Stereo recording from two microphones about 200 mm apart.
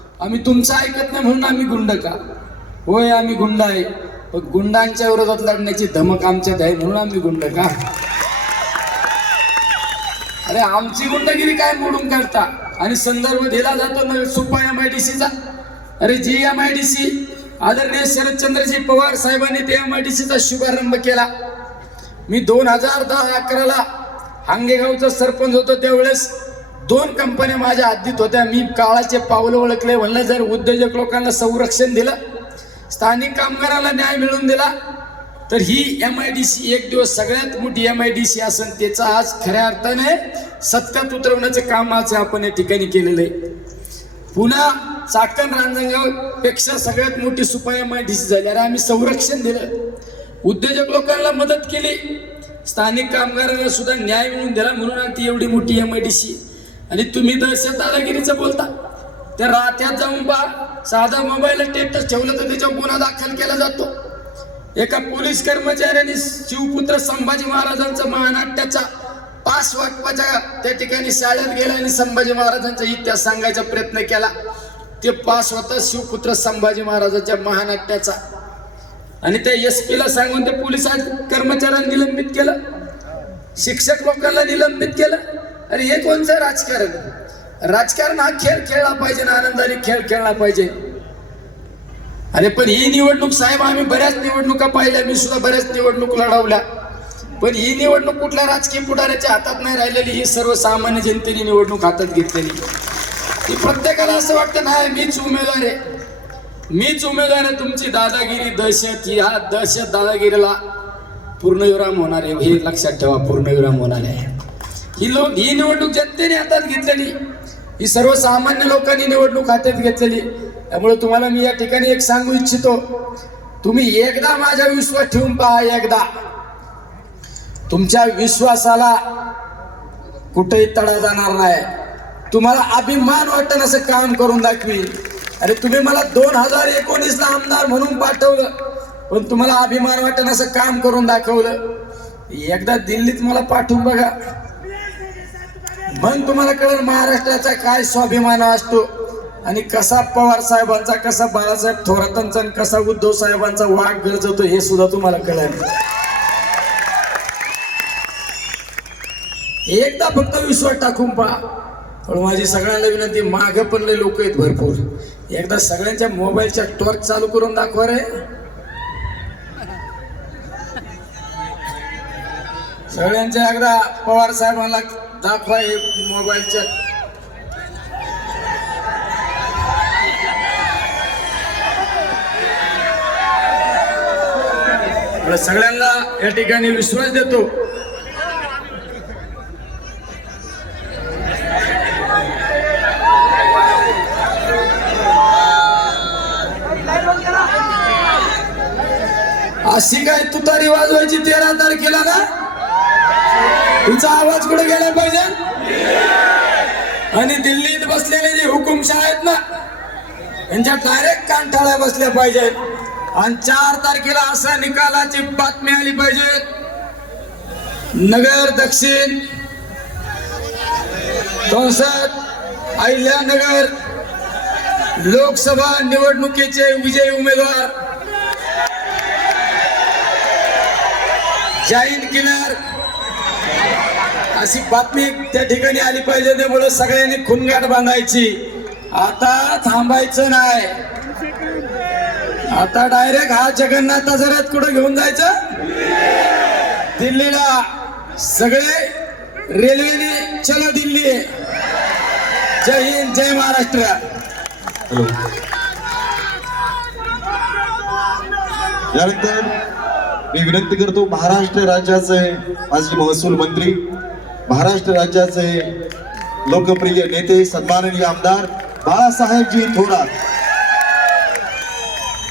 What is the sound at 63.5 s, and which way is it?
Speech, 15° right (ahead or behind).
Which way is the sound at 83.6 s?
15° left (ahead or behind).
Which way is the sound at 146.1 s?
15° left (ahead or behind).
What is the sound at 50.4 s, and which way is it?
Speech, 10° right (ahead or behind).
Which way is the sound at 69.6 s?
15° right (ahead or behind).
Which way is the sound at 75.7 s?
10° right (ahead or behind).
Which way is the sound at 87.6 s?
20° left (ahead or behind).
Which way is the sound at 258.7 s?
15° left (ahead or behind).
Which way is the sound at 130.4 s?
20° left (ahead or behind).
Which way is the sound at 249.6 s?
15° left (ahead or behind).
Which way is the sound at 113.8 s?
25° left (ahead or behind).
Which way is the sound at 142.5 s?
15° left (ahead or behind).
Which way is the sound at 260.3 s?
15° left (ahead or behind).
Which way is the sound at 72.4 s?
15° right (ahead or behind).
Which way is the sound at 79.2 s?
20° left (ahead or behind).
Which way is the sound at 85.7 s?
15° left (ahead or behind).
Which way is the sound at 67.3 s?
15° right (ahead or behind).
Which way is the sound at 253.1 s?
15° left (ahead or behind).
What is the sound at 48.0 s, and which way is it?
Speech, 15° right (ahead or behind).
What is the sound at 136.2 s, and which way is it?
A man's voice, 15° left (ahead or behind).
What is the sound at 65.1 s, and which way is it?
Speech, 15° right (ahead or behind).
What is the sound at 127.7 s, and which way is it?
A man's voice, 20° left (ahead or behind).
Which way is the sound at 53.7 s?
10° right (ahead or behind).